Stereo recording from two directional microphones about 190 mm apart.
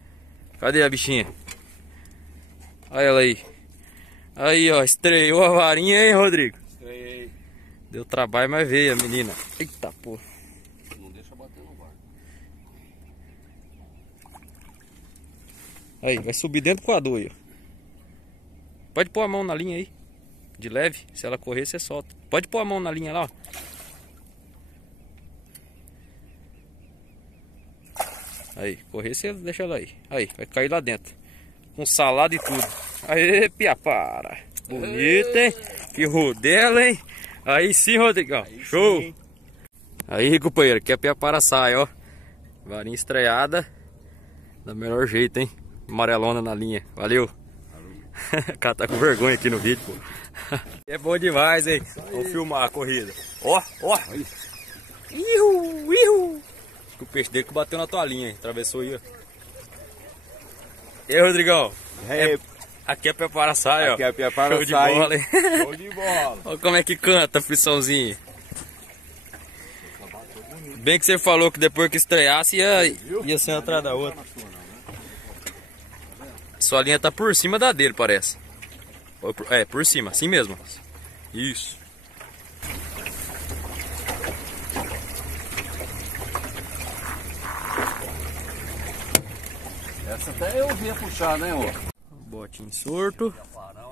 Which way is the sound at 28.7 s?
30° left (ahead or behind).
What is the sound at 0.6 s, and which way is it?
Speech, 20° left (ahead or behind).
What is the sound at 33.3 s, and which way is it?
Speech, 5° right (ahead or behind).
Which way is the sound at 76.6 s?
25° left (ahead or behind).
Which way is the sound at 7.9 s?
25° left (ahead or behind).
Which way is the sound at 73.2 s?
35° left (ahead or behind).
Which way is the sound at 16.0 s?
45° left (ahead or behind).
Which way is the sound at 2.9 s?
30° left (ahead or behind).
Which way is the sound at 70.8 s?
30° left (ahead or behind).